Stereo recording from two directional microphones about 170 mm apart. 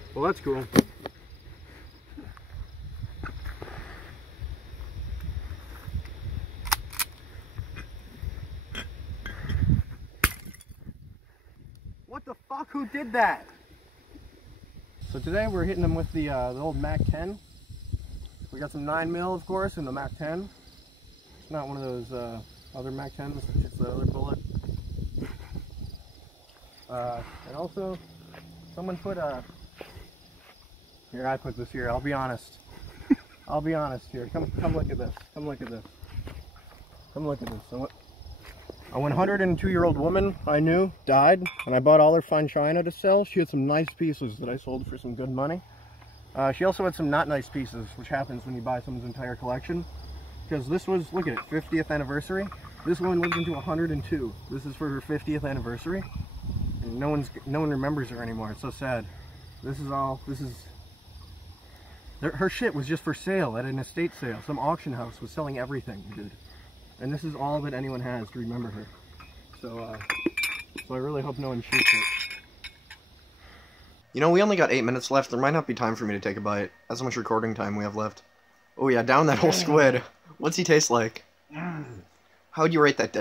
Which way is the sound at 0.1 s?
5° right (ahead or behind).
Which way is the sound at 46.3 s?
5° left (ahead or behind).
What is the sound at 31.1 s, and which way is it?
Speech, centre (ahead or behind).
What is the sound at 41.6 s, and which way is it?
Speech, 50° left (ahead or behind).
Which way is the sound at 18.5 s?
20° right (ahead or behind).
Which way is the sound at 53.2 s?
10° right (ahead or behind).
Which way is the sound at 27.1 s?
Centre (ahead or behind).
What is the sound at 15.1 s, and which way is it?
Speech, 10° right (ahead or behind).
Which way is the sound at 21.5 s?
20° right (ahead or behind).